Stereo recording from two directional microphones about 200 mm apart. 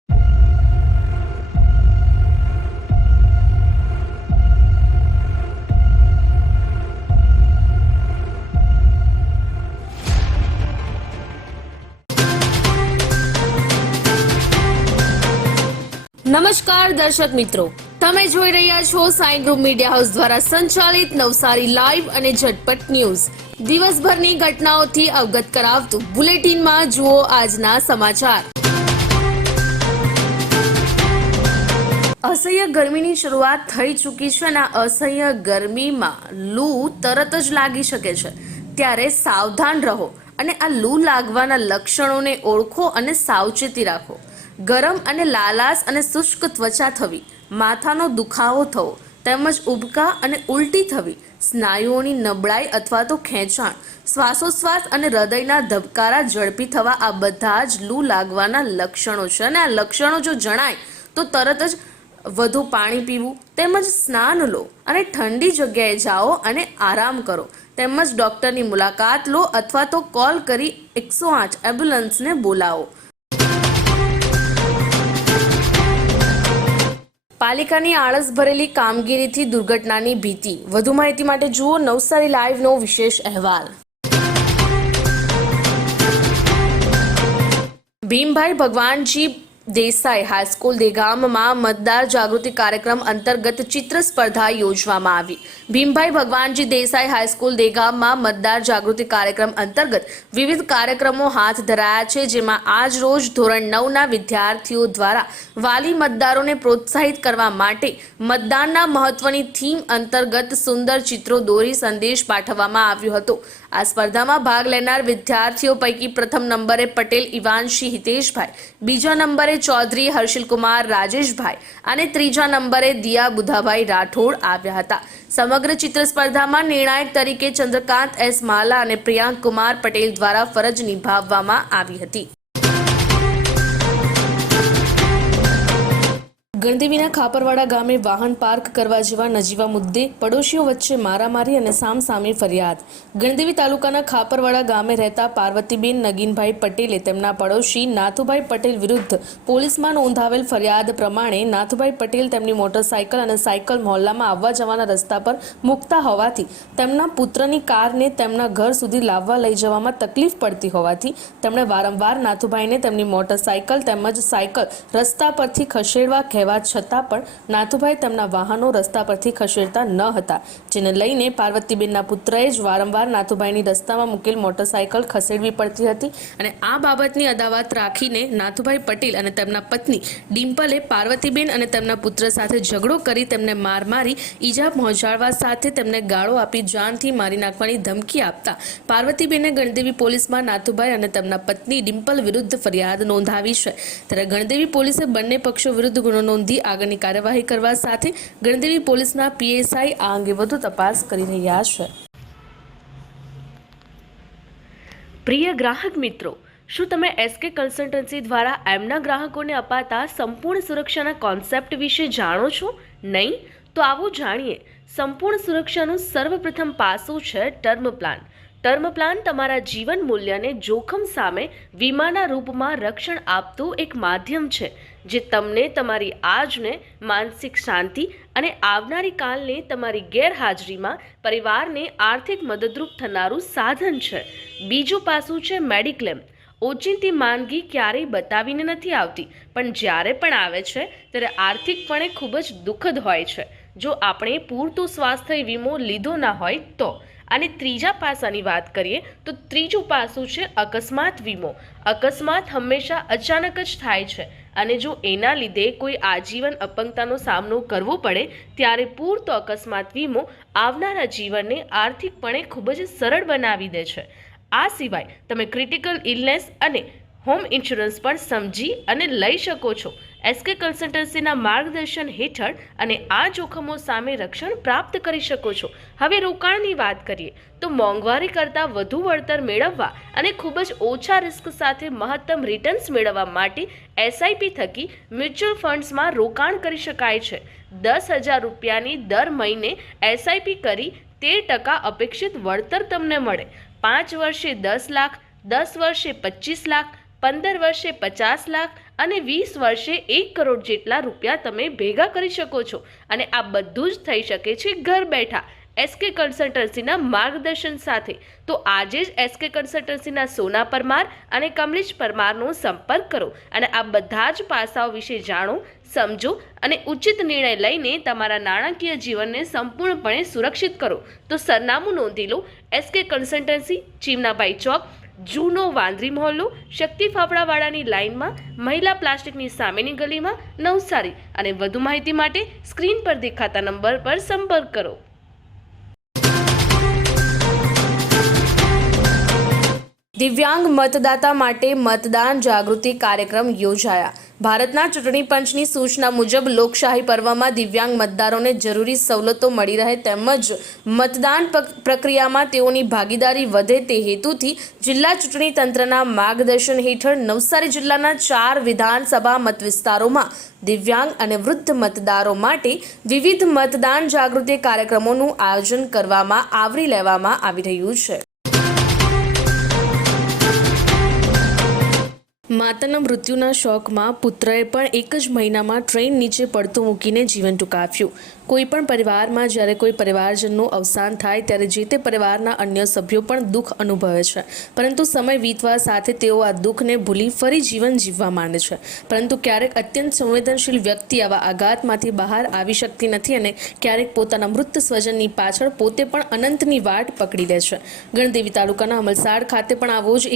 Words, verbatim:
નમસ્કાર દર્શક મિત્રો, તમે જોઈ રહ્યા છો સાઈ ગ્રુપ મીડિયા હાઉસ દ્વારા સંચાલિત નવસારી લાઈવ અને ઝટપટ ન્યૂઝ. દિવસભરની ઘટનાઓથી અવગત કરાવતું બુલેટિનમાં જુઓ આજના સમાચાર. અસહ્ય ગરમીની શરૂઆત થઈ ચૂકી છે અને અસહ્ય ગરમીમાં લૂ તરત જ લાગી શકે છે, ત્યારે સાવધાન રહો અને આ લૂ લાગવાના લક્ષણોને ઓળખો અને સાવચેતી રાખો. ગરમ અને લાલાશ અને શુષ્ક ત્વચા થવી, માથાનો દુખાવો થવો તેમજ ઉબકા અને ઉલટી થવી, સ્નાયુઓની નબળાઈ અથવા તો ખેંચાણ, શ્વાસોશ્વાસ અને હૃદયના ધબકારા ઝડપી થવા, આ બધા જ લૂ લાગવાના લક્ષણો છે. અને આ લક્ષણો જો જણાય તો તરત જ વધુ પાણી પીવું તેમજ સ્નાન લો અને ઠંડી જગ્યાએ જાઓ અને આરામ કરો તેમજ ડૉક્ટરની મુલાકાત લો અથવા તો કોલ કરી એકસો આઠ એમ્બ્યુલન્સને બોલાવો. પાલિકાની આળસ ભરેલી કામગીરીથી દુર્ઘટનાની ભીતિ. વધુ માહિતી માટે જુઓ નવસારી લાઈવનો વિશેષ અહેવાલ. ભીમભાઈ ભગવાનજી દેસાઈ હાઈસ્કૂલ દેગામમાં મતદાર જાગૃતિ કાર્યક્રમ અંતર્ગત ચિત્ર સ્પર્ધા યોજવામાં આવી. ભીમભાઈ ભગવાનજી દેસાઈ હાઈસ્કૂલ દેગામમાં મતદાર જાગૃતિ કાર્યક્રમ અંતર્ગત વિવિધ કાર્યક્રમો હાથ ધરાયા છે, જેમાં આજ રોજ ધોરણ નવના વિદ્યાર્થીઓ દ્વારા વાલી મતદારોને પ્રોત્સાહિત કરવા માટે મતદાનના મહત્વની થીમ અંતર્ગત સુંદર ચિત્રો દોરી સંદેશ પાઠવવામાં આવ્યો હતો. આ સ્પર્ધામાં ભાગ લેનાર વિદ્યાર્થીઓ પૈકી પ્રથમ નંબરે પટેલ ઇવાનશી હિતેશભાઈ, બીજા નંબરે ચૌધરી હર્ષિલકુમાર રાજેશભાઈ અને ત્રીજા નંબરે દિયા બુધાભાઈ રાઠોડ આવ્યા હતા. સમગ્ર ચિત્ર સ્પર્ધામાં નિર્ણાયક તરીકે ચંદ્રકાંત એસ માલા અને પ્રિયાંક કુમાર પટેલ દ્વારા ફરજ નિભાવવામાં આવી હતી. ગણદેવીના ખાપરવાડા ગામે વાહન પાર્ક કરવા જેવા નજીવા મુદ્દે પડોશીઓ વચ્ચે મારામારી અને સામસામે ફરિયાદ. ગણદેવી તાલુકાના ખાપરવાડા ગામે રહેતા પાર્વતીબેન નગીનભાઈ પટેલે તેમના પડોશી નાથુભાઈ પટેલ વિરુદ્ધ પોલીસમાં નોંધાવેલ ફરિયાદ પ્રમાણે નાથુભાઈ પટેલ તેમની મોટરસાયકલ અને સાયકલ મહોલ્લામાં આવવા જવાના રસ્તા પર મૂકતા હોવાથી તેમના પુત્રની કારને તેમના ઘર સુધી લાવવા લઈ જવામાં તકલીફ પડતી હોવાથી તેમણે વારંવાર નાથુભાઈને તેમની મોટરસાયકલ તેમજ સાયકલ રસ્તા પરથી ખસેડવા કહેવા છતાં પણ નાથુભાઈ તેમના વાહનો રસ્તા પરથી ખસેડતા ન હતા, જેને લઈને પાર્વતીબેનના પુત્રએ જ વારંવાર નાથુભાઈની રસ્તામાં મૂકેલ મોટરસાયકલ ખસેડવી પડતી હતી અને આ બાબતની અદાવત રાખીને નાથુભાઈ પટેલ અને તેમના પત્ની ડિમ્પલે પાર્વતીબેન અને તેમના પુત્ર સાથે ઝઘડો કરી તેમને માર મારી ઈજા પહોંચાડવા સાથે તેમને ગાળો આપી જાનથી મારી નાખવાની ધમકી આપતા પાર્વતીબેને ગણદેવી પોલીસમાં નાથુભાઈ અને તેમના પત્ની ડિમ્પલ વિરુદ્ધ ફરિયાદ નોંધાવી છે. ત્યારે ગણદેવી પોલીસે બંને પક્ષો વિરુદ્ધ ગુનો નોંધી આગળની કાર્યવાહી કરવા સાથે ગણદેવી પોલીસના પીએસઆઈ આ અંગે વધુ તપાસ કરી રહ્યા છે. પ્રિય ગ્રાહક મિત્રો, શું તમે એસકે કન્સલ્ટન્સી દ્વારા એમના ગ્રાહકોને અપાતા સંપૂર્ણ સુરક્ષાના કોન્સેપ્ટ વિશે જાણો છો? નહીં? તો આવો જાણીએ. સંપૂર્ણ સુરક્ષાનું સર્વપ્રથમ પાસું છે ટર્મ પ્લાન. ટર્મ પ્લાન તમારા જીવન મૂલ્યને જોખમ સામે વીમાના રૂપમાં રક્ષણ આપતું એક માધ્યમ છે, જે તમને તમારી આજને માનસિક શાંતિ અને આવનારી કાલને તમારી ગેરહાજરીમાં પરિવારને આર્થિક મદદરૂપ થનારું સાધન છે. બીજું પાસું છે મેડિક્લેમ. ઓચિંતી માંદગી ક્યારેય બતાવીને નથી આવતી, પણ જ્યારે પણ આવે છે ત્યારે આર્થિકપણે ખૂબ જ દુઃખદ હોય છે જો આપણે પૂરતો સ્વાસ્થ્ય વીમો લીધો ના હોય તો. અને ત્રીજા પાસાની વાત કરીએ તો ત્રીજું પાસું છે અકસ્માત વીમો. અકસ્માત હંમેશા અચાનક જ થાય છે, અને જો એના લીધે કોઈ આજીવન અપંગતાનો સામનો કરવો પડે ત્યારે પૂરતો અકસ્માત વીમો આવનારા જીવનને આર્થિકપણે ખૂબ જ સરળ બનાવી દે છે. આ સિવાય તમે ક્રિટિકલ ઇલનેસ અને હોમ ઇન્સ્યોરન્સ પણ સમજી અને લઈ શકો છો. એસકે કન્સલ્ટન્સીના માર્ગદર્શન હેઠળ અને આ જોખમો સામે રક્ષણ પ્રાપ્ત કરી શકો છો. હવે રોકાણની વાત કરીએ તો મોંઘવારી કરતાં વધુ વળતર મેળવવા અને ખૂબ જ ઓછા રિસ્ક સાથે મહત્તમ રિટર્ન્સ મેળવવા માટે એસઆઈપી થકી મ્યુચ્યુઅલ ફંડ્સમાં રોકાણ કરી શકાય છે. દસ હજાર રૂપિયાની દર મહિને એસઆઈપી કરી તેર ટકા અપેક્ષિત વળતર તમને મળે. પાંચ વર્ષે દસ લાખ, દસ વર્ષે પચીસ લાખ, પંદર વર્ષે પચાસ લાખ અને વીસ વર્ષે એક કરોડ જેટલા રૂપિયા તમે ભેગા કરી શકો છો. અને આ બધું જ થઈ શકે છે ઘર બેઠા એસકે કન્સલ્ટન્સીના માર્ગદર્શન સાથે. તો આજે જ એસકે કન્સલ્ટન્સીના સોના પરમાર અને કમલેશ પરમારનો સંપર્ક કરો અને આ બધા જ પાસાઓ વિશે જાણો, સમજો અને ઉચિત નિર્ણય લઈને તમારા નાણાકીય જીવનને સંપૂર્ણપણે સુરક્ષિત કરો. તો સરનામું નોંધી લો. એસકે કન્સલ્ટન્સી, ચીમનાભાઈ ચોક, જૂનો વાંદરી મહોલ્લો, શક્તિ ફાફડાવાળાની લાઇનમાં, મહિલા પ્લાસ્ટિકની સામેની ગલીમાં, નવસારી. અને વધુ માહિતી માટે સ્ક્રીન પર દેખાતા નંબર પર સંપર્ક કરો. દિવ્યાંગ મતદાતા માટે મતદાન જાગૃતિ કાર્યક્રમ યોજાયા. ભારતના ચૂંટણી પંચની સૂચના મુજબ લોકશાહી પર્વમાં દિવ્યાંગ મતદારોને જરૂરી સવલતો મળી રહે તેમજ મતદાન પ્રક્રિયામાં તેઓની ભાગીદારી વધે તે હેતુથી જિલ્લા ચૂંટણી તંત્રના માર્ગદર્શન હેઠળ નવસારી જિલ્લાના ચાર વિધાનસભા મતવિસ્તારોમાં દિવ્યાંગ અને વૃદ્ધ મતદારો માટે વિવિધ મતદાન જાગૃતિ કાર્યક્રમોનું આયોજન કરવામાં આવરી લેવામાં આવી રહ્યું છે. માતાના મૃત્યુના શોકમાં પુત્રએ પણ એક જ મહિનામાં ટ્રેન નીચે પડતું મૂકીને જીવન ટૂંકાવ્યું. કોઈ પણ પરિવારમાં જ્યારે કોઈ પરિવારજનનું અવસાન થાય ત્યારે જે તે પરિવારના અન્ય સભ્યો પણ દુઃખ અનુભવે છે, પરંતુ સમય વીતવા સાથે તેઓ આ દુઃખને ભૂલી ફરી જીવન જીવવા માંડે છે. પરંતુ ક્યારેક અત્યંત સંવેદનશીલ વ્યક્તિ આવા આઘાતમાંથી બહાર આવી શકતી નથી અને ક્યારેક પોતાના મૃત સ્વજનની પાછળ પોતે પણ અનંતની વાટ પકડી લે છે. ગણદેવી તાલુકાના અમલસાડ ખાતે પણ આવો જ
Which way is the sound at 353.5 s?
15° right (ahead or behind).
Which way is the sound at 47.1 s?
15° right (ahead or behind).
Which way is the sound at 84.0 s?
Centre (ahead or behind).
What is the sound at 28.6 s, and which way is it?
Music, centre (ahead or behind).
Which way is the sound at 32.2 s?
10° right (ahead or behind).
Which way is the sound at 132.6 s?
Centre (ahead or behind).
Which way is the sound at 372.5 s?
45° right (ahead or behind).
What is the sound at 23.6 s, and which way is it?
A woman's voice, 15° right (ahead or behind).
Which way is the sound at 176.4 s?
65° right (ahead or behind).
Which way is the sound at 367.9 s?
5° right (ahead or behind).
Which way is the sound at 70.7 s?
10° right (ahead or behind).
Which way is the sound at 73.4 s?
Centre (ahead or behind).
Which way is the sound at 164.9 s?
35° right (ahead or behind).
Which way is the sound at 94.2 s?
Centre (ahead or behind).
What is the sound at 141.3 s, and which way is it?
A woman's voice, 40° right (ahead or behind).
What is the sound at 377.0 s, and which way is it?
A woman's voice, 45° right (ahead or behind).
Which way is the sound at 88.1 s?
5° right (ahead or behind).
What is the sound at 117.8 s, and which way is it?
A woman's voice, 5° right (ahead or behind).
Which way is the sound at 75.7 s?
Centre (ahead or behind).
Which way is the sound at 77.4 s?
10° right (ahead or behind).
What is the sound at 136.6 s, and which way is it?
Speech, 40° right (ahead or behind).